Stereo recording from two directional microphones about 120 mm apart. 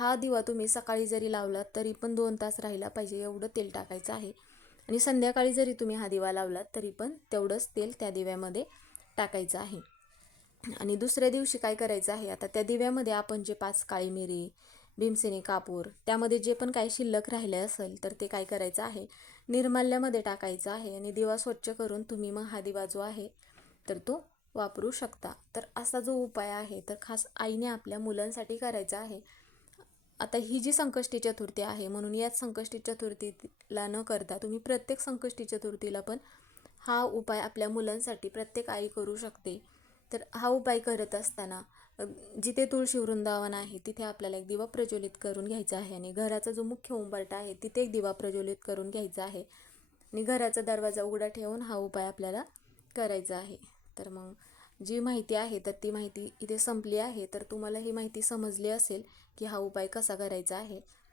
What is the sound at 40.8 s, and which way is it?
A woman's voice, 25° left (ahead or behind).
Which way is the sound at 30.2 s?
30° left (ahead or behind).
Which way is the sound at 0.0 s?
30° left (ahead or behind).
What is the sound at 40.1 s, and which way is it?
A woman's voice, 25° left (ahead or behind).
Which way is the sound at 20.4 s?
35° left (ahead or behind).